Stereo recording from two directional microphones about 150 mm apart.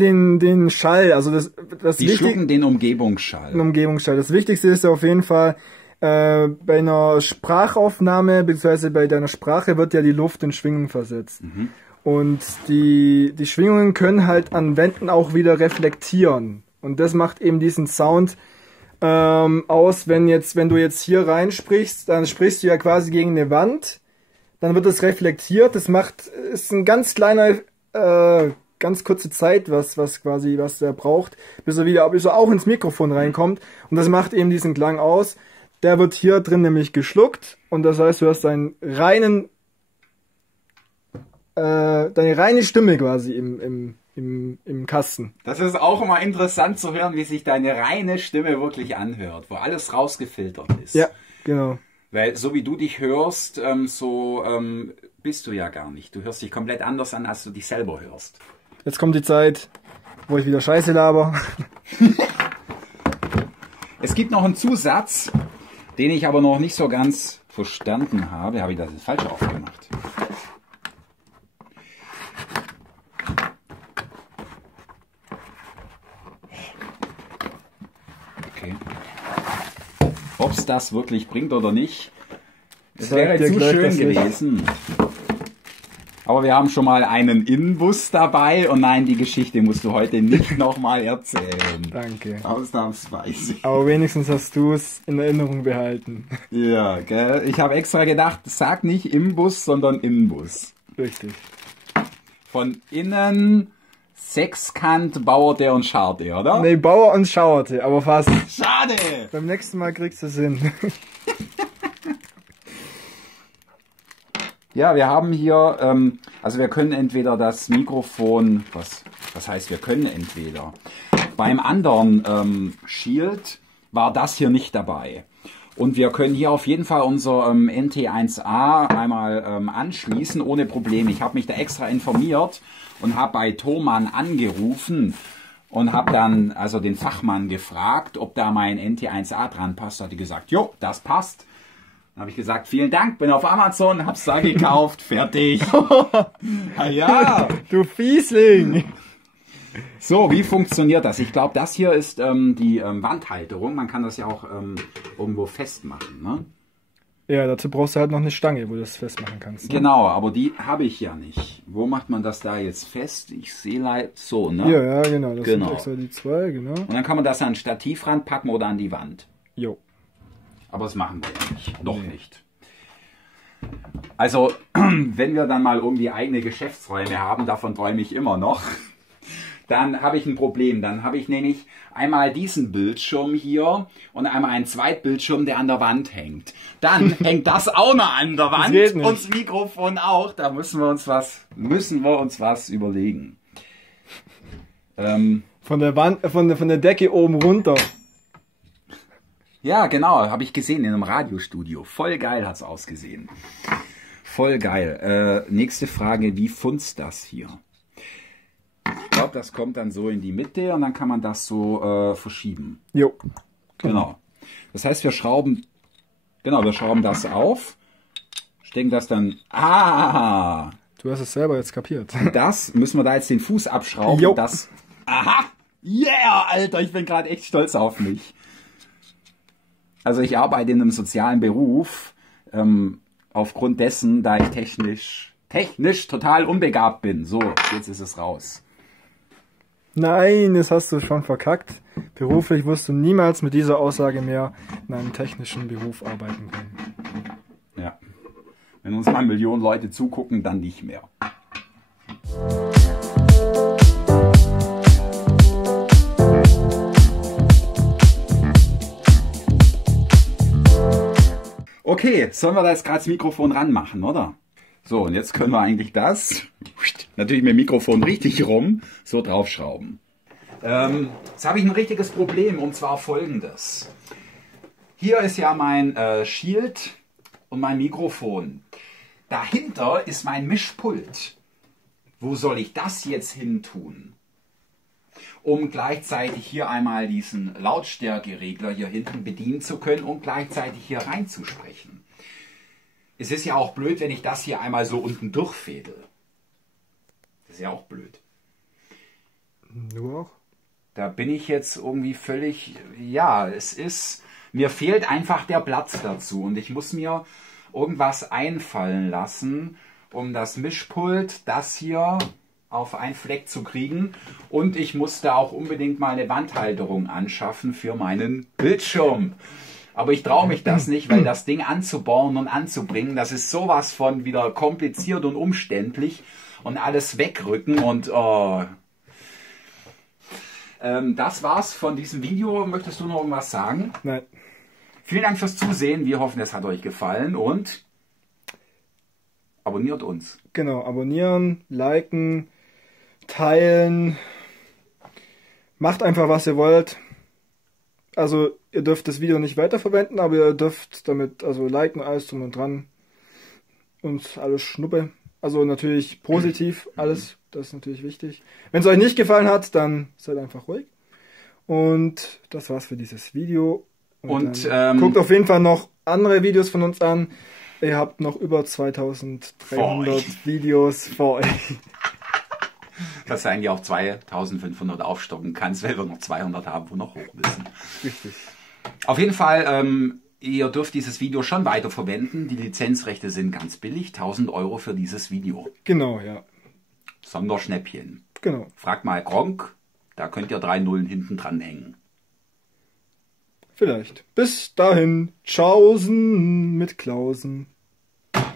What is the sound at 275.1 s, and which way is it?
Speech, 45° right (ahead or behind).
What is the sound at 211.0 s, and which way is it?
Speech, 35° left (ahead or behind).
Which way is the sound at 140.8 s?
35° left (ahead or behind).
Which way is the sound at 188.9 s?
50° right (ahead or behind).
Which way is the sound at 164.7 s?
20° right (ahead or behind).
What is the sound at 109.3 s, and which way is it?
Speech, 20° right (ahead or behind).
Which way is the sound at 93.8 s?
10° right (ahead or behind).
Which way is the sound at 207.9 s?
45° left (ahead or behind).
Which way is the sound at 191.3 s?
55° right (ahead or behind).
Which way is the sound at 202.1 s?
20° left (ahead or behind).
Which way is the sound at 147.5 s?
10° right (ahead or behind).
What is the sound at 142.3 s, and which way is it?
Speech, 40° left (ahead or behind).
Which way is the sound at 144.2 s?
40° left (ahead or behind).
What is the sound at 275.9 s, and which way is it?
Speech, 70° right (ahead or behind).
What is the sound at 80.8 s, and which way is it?
Speech, 45° left (ahead or behind).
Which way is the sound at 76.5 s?
65° left (ahead or behind).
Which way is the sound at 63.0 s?
5° right (ahead or behind).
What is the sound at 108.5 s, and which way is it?
Music, 45° left (ahead or behind).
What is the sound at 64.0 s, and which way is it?
Speech, 60° left (ahead or behind).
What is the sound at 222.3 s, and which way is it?
Speech, 55° left (ahead or behind).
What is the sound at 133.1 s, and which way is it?
Speech, 35° left (ahead or behind).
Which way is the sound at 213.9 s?
45° left (ahead or behind).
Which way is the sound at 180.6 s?
75° left (ahead or behind).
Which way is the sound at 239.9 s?
15° right (ahead or behind).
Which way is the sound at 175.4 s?
20° left (ahead or behind).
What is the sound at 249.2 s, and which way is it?
Speech, 25° left (ahead or behind).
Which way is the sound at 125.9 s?
40° left (ahead or behind).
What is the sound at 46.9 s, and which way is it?
Speech, 45° left (ahead or behind).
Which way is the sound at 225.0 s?
40° left (ahead or behind).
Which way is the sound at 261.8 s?
90° left.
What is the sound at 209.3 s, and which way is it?
Speech, 65° left (ahead or behind).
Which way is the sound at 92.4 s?
50° left (ahead or behind).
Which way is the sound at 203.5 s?
65° left (ahead or behind).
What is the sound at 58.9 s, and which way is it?
Speech, 40° right (ahead or behind).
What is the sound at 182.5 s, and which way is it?
Speech, 50° right (ahead or behind).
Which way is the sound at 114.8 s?
30° left (ahead or behind).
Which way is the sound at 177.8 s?
35° left (ahead or behind).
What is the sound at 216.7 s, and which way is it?
Speech, 45° left (ahead or behind).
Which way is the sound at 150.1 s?
55° left (ahead or behind).